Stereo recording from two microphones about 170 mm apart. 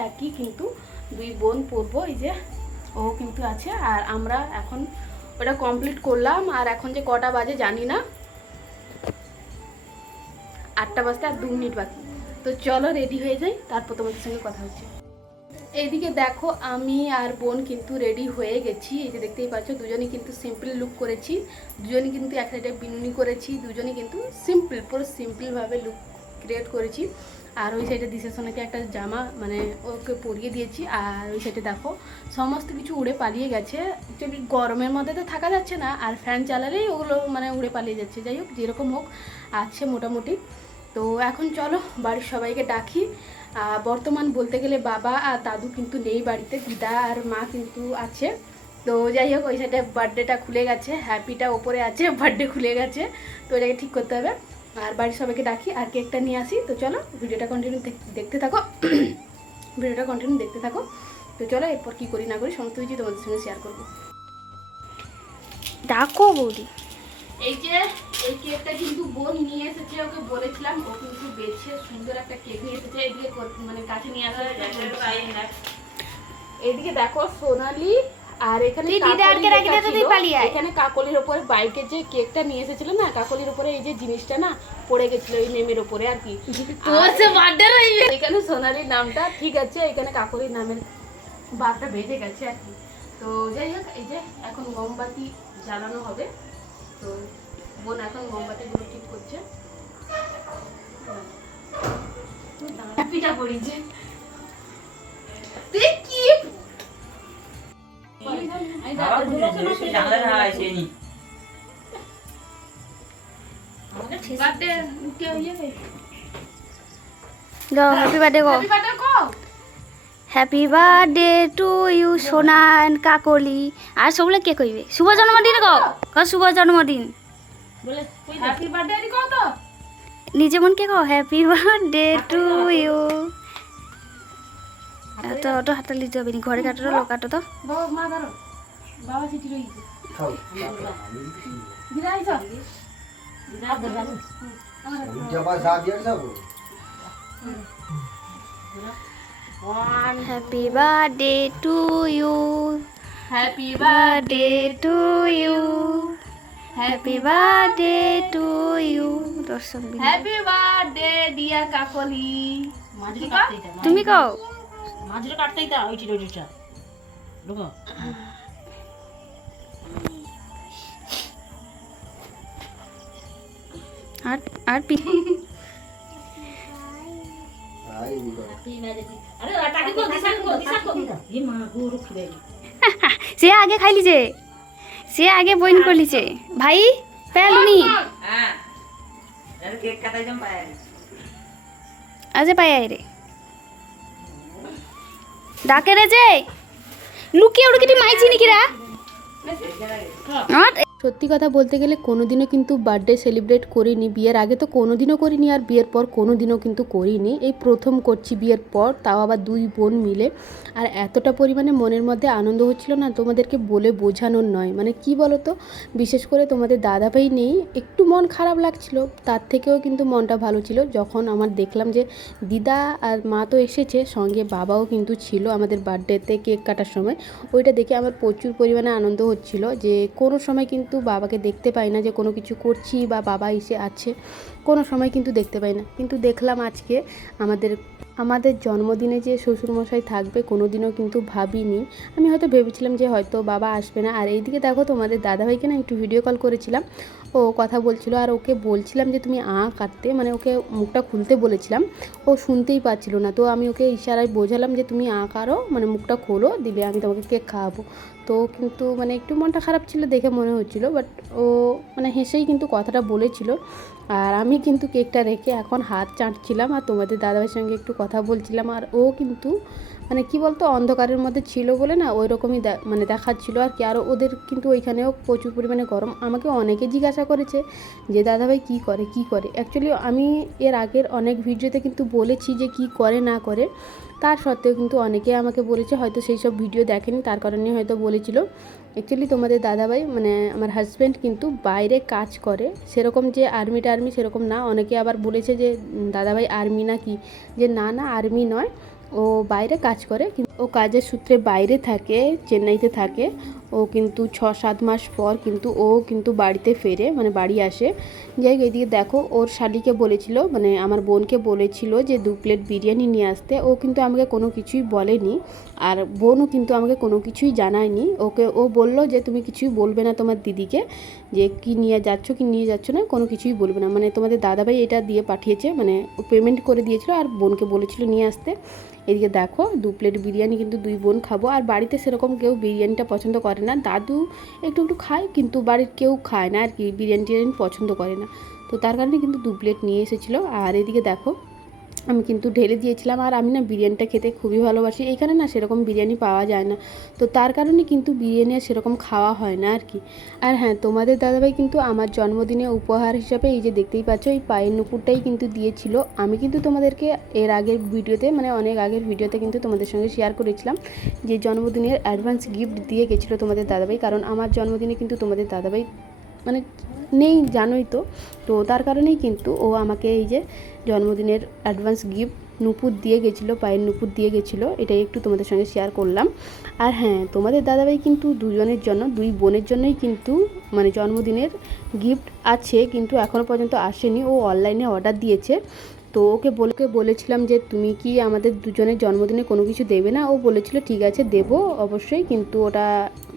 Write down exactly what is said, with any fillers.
একই কিন্তু দুই বোন পরবো। এই যে ও কিন্তু আছে, আর আমরা এখন ওটা কমপ্লিট করলাম। আর এখন যে কটা বাজে জানি না, আটটা বাজতে আর দু মিনিট বাকি। তো চলো রেডি হয়ে যাই, তারপর তোমাদের সঙ্গে কথা হচ্ছে। এইদিকে দেখো আমি আর বোন কিন্তু রেডি হয়ে গেছি। এই যে দেখতেই পাচ্ছ দুজনেই কিন্তু সিম্পল লুক করেছি, দুজনেই কিন্তু এক সাইডে বিনুনি করেছি, দুজনেই কিন্তু সিম্পল পুরো সিম্পলভাবে লুক ক্রিয়েট করেছি। আর ওই সাইডে দিশা সোনাকে একটা জামা মানে ওকে পরিয়ে দিয়েছি। আর ওই সাইডে দেখো সমস্ত কিছু উড়ে পালিয়ে গেছে। অ্যাকচুয়ালি গরমের মধ্যে তো থাকা যাচ্ছে না, আর ফ্যান চালালেই ওগুলো মানে উড়ে পালিয়ে যাচ্ছে। যাই হোক যেরকম হোক আছে মোটামুটি। তো এখন চলো বাড়ির সবাইকে ডাকি। বর্তমান বলতে গেলে বাবা আর দাদু কিন্তু নেই বাড়িতে, দিদা আর মা কিন্তু আছে। তো যাই হোক ওই সাইডে বার্থডেটা খুলে গেছে, হ্যাপিটা ওপরে আছে, বার্থডে খুলে গেছে, তো এটাকে ঠিক করতে হবে। আর বাড়ির সবাইকে ডাকি আর কেকটা নিয়ে আসি। তো চলো ভিডিওটা কন্টিনিউ দেখতে থাকো ভিডিওটা কন্টিনিউ দেখতে থাকো তো চলো এরপর কী করি না করি সমস্ত কিছু তোমাদের সঙ্গে শেয়ার করবো। ডাকো বৌদি। এই যে এই কেকটা কিন্তু বোন নিয়ে এসেছে, ওকে বলেছিলাম, ও কিন্তু বেছে সুন্দর একটা কেক নিয়ে এসেছে। এদিকে মানে কাছে নিয়ে আসা, এদিকে দেখো সোনালি আর এখানে এখানে কাকলির ওপরে বাইকে যে কেকটা নিয়ে এসেছিল না, কাকলির ওপরে এই যে জিনিসটা না পড়ে গেছিল এই নেমের ওপরে আর কি, এখানে সোনালির নামটা ঠিক আছে, এখানে কাকলির নামের বারটা বেজে গেছে আর কি। তো যাই হোক এই যে এখন মোমবাতি জ্বালানো হবে। তো বোন এখন মোমবাতিগুলো ঠিক করছে, পিঠা পড়িয়েছে। তুই কি হ্যাপি বার্থডে টু ইউ সোনান কাকলি। আর সবগুলো কে কইবে শুভ জন্মদিন গো, শুভ জন্মদিন বলে হ্যাপি বার্থডে রি কও তো নিজে মন কে কও হ্যাপি বার্থডে টু ইউ। তো তো হাতালি যাবে নি ঘরে কাটো লোক কাটো তো বাবা মা ধরো বাবা চিঠি রইছে খাও দিরাইছ দিরা দেবা জবা সা দিয়া সব। Happy birthday to you, happy birthday to you, happy birthday to you. দর্শক হ্যাপি বার্থডে ডিয়ার কাকলি। মাঝে কাটতে দাও, তুমি কও মাঝে কাটতেই দাও ওইটি ওইটা দেখো। আর আর পি আই আরে টাকি কো দিশা কো দিশা কো এই মা গুরু খুলে সে আগে খাইলি যে সে আগে বইন করলিছে ভাই পেলুনি। হ্যাঁ আরে কেক কাটাই জম পায় আজে পায় রে ডাকে রে যে লুকিয়ে ওটা কি মাইছি নাকি রা? সত্যি কথা বলতে গেলে কোনোদিনও কিন্তু বার্থডে সেলিব্রেট করিনি, বিয়ের আগে তো কোনোদিনও করিনি আর বিয়ের পর কোনোদিনও কিন্তু করিনি, এই প্রথম করছি বিয়ের পর, তাও আবার দুই বোন মিলে। আর এতটা পরিমাণে মনের মধ্যে আনন্দ হচ্ছিল না তোমাদেরকে বলে বোঝানোর নয়। মানে কি বলো তো, বিশেষ করে তোমাদের দাদাভাই নেই, একটু মন খারাপ লাগছিল, তার থেকেও কিন্তু মনটা ভালো ছিল যখন আমার দেখলাম যে দিদা আর মা তো এসেছে, সঙ্গে বাবাও কিন্তু ছিল আমাদের বার্থডেতে কেক কাটার সময়। ওইটা দেখে আমার প্রচুর পরিমাণে আনন্দ হচ্ছিল যে কোনো সময় কিন্তু বাবাকে দেখতে পাই না যে কোনো কিছু করছি বা বাবা এসে আছে, কোনো সময় কিন্তু দেখতে পাই না। কিন্তু দেখলাম আজকে আমাদের আমাদের জন্মদিনে যে শ্বশুরমশাই থাকবে কোনোদিনও কিন্তু ভাবিনি। আমি হয়তো ভেবেছিলাম যে হয়তো বাবা আসবে না। আর এইদিকে দেখো তোমাদের দাদাভাইকে না একটু ভিডিও কল করেছিলাম, ও কথা বলছিল আর ওকে বলছিলাম যে তুমি আঁ কাটতে, মানে ওকে মুখটা খুলতে বলেছিলাম, ও শুনতেই পাচ্ছিল না। তো আমি ওকে ইশারায় বোঝালাম যে তুমি আঁ কারো, মানে মুখটা খোলো, দিলে আমি তোমাকে কেক খাওয়াবো। তো কিন্তু মানে একটু মনটা খারাপ ছিল দেখে মনে হচ্ছিলো, বাট ও মানে হেসেই কিন্তু কথাটা বলেছিল। আর আমি কিন্তু কেকটা রেখে এখন হাত চাটছিলাম আর তোমাদের দাদাভাইয়ের সঙ্গে একটু কথা বলছিলাম। আর ও কিন্তু মানে কি বলতো অন্ধকারের মধ্যে ছিল বলে না ওই রকমই মানে দেখাচ্ছিলো আর কি। আর ওদের কিন্তু ওইখানেও প্রচুর পরিমাণে গরম। আমাকে অনেকে জিজ্ঞাসা করেছে যে দাদাভাই কী করে কী করে অ্যাকচুয়ালি আমি এর আগের অনেক ভিডিওতে কিন্তু বলেছি যে কি করে না করে, তার সত্ত্বেও কিন্তু অনেকে আমাকে বলেছে, হয়তো সেই সব ভিডিও দেখেনি তার কারণে হয়তো বলেছিল। অ্যাকচুয়ালি তোমাদের দাদাভাই মানে আমার হাজব্যান্ড কিন্তু বাইরে কাজ করে, সেরকম যে আর্মি টার্মি সেরকম না। অনেকে আবার বলেছে যে দাদাভাই আর্মি না কি, যে না না আর্মি নয়, ও বাইরে কাজ করে, ও কাজের সূত্রে বাইরে থাকে, চেন্নাইতে থাকে। ও কিন্তু ছ সাত মাস পর কিন্তু ও কিন্তু বাড়িতে ফেরে, মানে বাড়ি আসে। যাই হোক এইদিকে দেখো ওর শালিকে বলেছিল, মানে আমার বোনকে বলেছিল যে দু প্লেট বিরিয়ানি নিয়ে আসতে, ও কিন্তু আমাকে কোনো কিছুই বলেনি আর বোনও কিন্তু আমাকে কোনো কিছুই জানায়নি। ওকে ও বলল যে তুমি কিছুই বলবে না তোমার দিদিকে, যে কি নিয়ে যাচ্ছ কি নিয়ে যাচ্ছ না, কোনো কিছুই বলবে না। মানে তোমাদের দাদাভাই এটা দিয়ে পাঠিয়েছে, মানে ও পেমেন্ট করে দিয়েছিল আর বোনকে বলেছিল নিয়ে আসতে। এদিকে দেখো দু প্লেট বিরিয়ানি কিন্তু দুই বোন খাবো। আর বাড়িতে সেরকম কেউ বিরিয়ানিটা পছন্দ করে না, দাদু একটু একটু খায় কিন্তু বাড়ির কেউ খায় না আর কি, বিরিয়ানি টিরিয়ানি পছন্দ করে না। তো তার কারণে কিন্তু দু প্লেট নিয়ে এসেছিলো। আর এদিকে দেখো আমি কিন্তু ঢেলে দিয়েছিলাম। আর আমি না বিরিয়ানিটা খেতে খুবই ভালোবাসি, এখানে না সেরকম বিরিয়ানি পাওয়া যায় না, তো তার কারণে কিন্তু বিরিয়ানি আর সেরকম খাওয়া হয় না আর কি। আর হ্যাঁ তোমাদের দাদাভাই কিন্তু আমার জন্মদিনে উপহার হিসাবে এই যে দেখতেই পাচ্ছ এই পায়ের নুপুরটাই কিন্তু দিয়েছিল। আমি কিন্তু তোমাদেরকে এর আগের ভিডিওতে মানে অনেক আগের ভিডিওতে কিন্তু তোমাদের সঙ্গে শেয়ার করেছিলাম যে জন্মদিনের অ্যাডভান্স গিফট দিয়ে গেছিলো তোমাদের দাদাভাই, কারণ আমার জন্মদিনে কিন্তু তোমাদের দাদাভাই মানে নেই জানোই তো, তো তার কারণেই কিন্তু ও আমাকে এই যে জন্মদিনের অ্যাডভান্স গিফট নুপুর দিয়ে গেছিলো, পায়ের নুপুর দিয়ে গেছিলো, এটাই একটু তোমাদের সঙ্গে শেয়ার করলাম। আর হ্যাঁ তোমাদের দাদাভাই কিন্তু দুজনের জন্য দুই বোনের জন্যই কিন্তু মানে জন্মদিনের গিফট আছে, কিন্তু এখনও পর্যন্ত আসেনি, ও অনলাইনে অর্ডার দিয়েছে। তো ওকে বলকে বলেছিলাম যে তুমি কি আমাদের দুজনের জন্মদিনে কোনো কিছু দেবে না, ও বলেছিল ঠিক আছে দেবো অবশ্যই, কিন্তু ওটা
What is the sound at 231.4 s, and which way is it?
A woman's voice, 20° right (ahead or behind).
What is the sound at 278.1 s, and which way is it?
A woman's voice, 20° right (ahead or behind).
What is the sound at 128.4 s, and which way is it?
Child singing, 10° left (ahead or behind).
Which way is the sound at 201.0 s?
30° right (ahead or behind).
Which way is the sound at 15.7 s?
Centre (ahead or behind).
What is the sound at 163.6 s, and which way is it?
Speech, 5° left (ahead or behind).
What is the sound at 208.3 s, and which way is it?
A woman's voice, 25° right (ahead or behind).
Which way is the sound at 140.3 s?
10° left (ahead or behind).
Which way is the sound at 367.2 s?
20° right (ahead or behind).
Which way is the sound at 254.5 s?
25° right (ahead or behind).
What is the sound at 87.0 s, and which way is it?
A woman's voice, 75° left (ahead or behind).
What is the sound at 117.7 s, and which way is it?
A woman's voice, 10° left (ahead or behind).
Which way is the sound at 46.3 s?
Centre (ahead or behind).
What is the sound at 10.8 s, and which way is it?
A woman's voice, 10° right (ahead or behind).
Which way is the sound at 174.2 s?
Centre (ahead or behind).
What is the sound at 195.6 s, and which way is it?
Speech, 10° left (ahead or behind).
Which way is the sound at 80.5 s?
30° left (ahead or behind).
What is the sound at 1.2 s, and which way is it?
A woman's voice, 10° right (ahead or behind).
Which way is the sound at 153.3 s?
10° left (ahead or behind).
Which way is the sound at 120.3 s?
10° left (ahead or behind).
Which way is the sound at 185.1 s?
5° left (ahead or behind).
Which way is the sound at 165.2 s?
35° left (ahead or behind).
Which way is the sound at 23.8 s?
Centre (ahead or behind).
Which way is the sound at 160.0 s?
10° left (ahead or behind).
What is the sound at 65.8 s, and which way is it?
A child's voice, 10° left (ahead or behind).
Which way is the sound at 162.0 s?
10° left (ahead or behind).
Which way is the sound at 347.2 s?
25° right (ahead or behind).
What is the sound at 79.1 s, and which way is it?
A child's voice, 15° right (ahead or behind).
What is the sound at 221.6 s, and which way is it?
A woman's voice, 30° right (ahead or behind).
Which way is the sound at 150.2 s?
10° left (ahead or behind).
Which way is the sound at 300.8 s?
30° right (ahead or behind).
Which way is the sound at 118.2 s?
10° left (ahead or behind).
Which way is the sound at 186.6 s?
15° right (ahead or behind).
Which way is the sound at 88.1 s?
20° left (ahead or behind).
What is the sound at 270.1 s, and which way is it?
A woman's voice, 20° right (ahead or behind).